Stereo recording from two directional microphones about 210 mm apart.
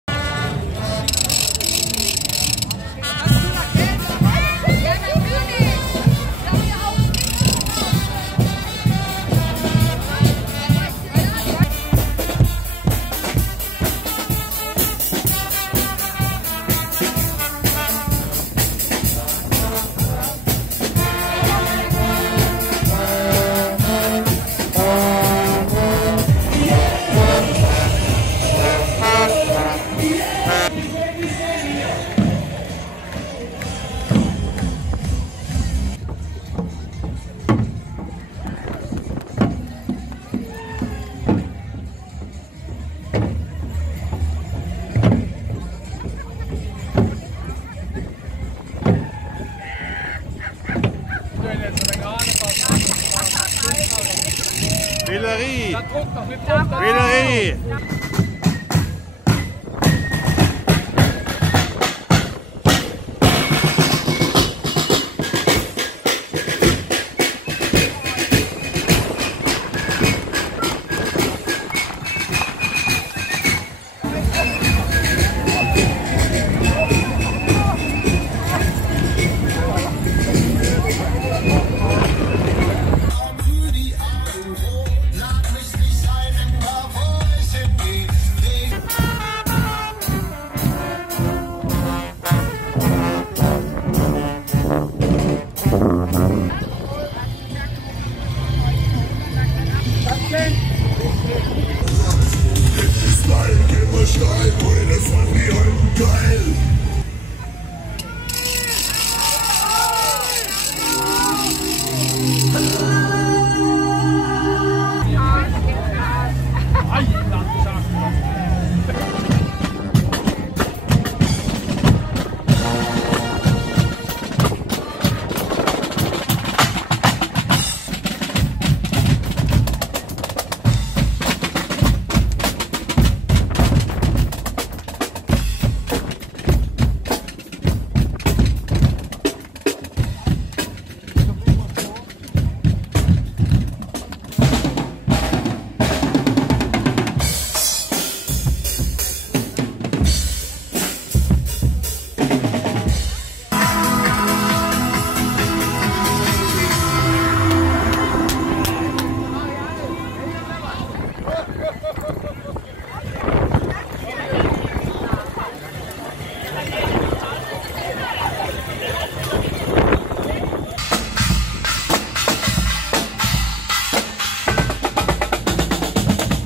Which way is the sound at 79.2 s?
40° right (ahead or behind).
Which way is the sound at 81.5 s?
45° right (ahead or behind).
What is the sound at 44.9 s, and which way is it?
Vehicle, 45° right (ahead or behind).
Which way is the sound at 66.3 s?
40° right (ahead or behind).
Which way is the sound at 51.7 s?
50° right (ahead or behind).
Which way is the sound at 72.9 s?
50° right (ahead or behind).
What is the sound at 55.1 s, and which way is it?
Mechanisms, centre (ahead or behind).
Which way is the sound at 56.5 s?
5° right (ahead or behind).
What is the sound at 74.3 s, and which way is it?
Music, 50° right (ahead or behind).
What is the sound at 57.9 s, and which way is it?
Music, 15° left (ahead or behind).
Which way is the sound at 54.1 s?
50° right (ahead or behind).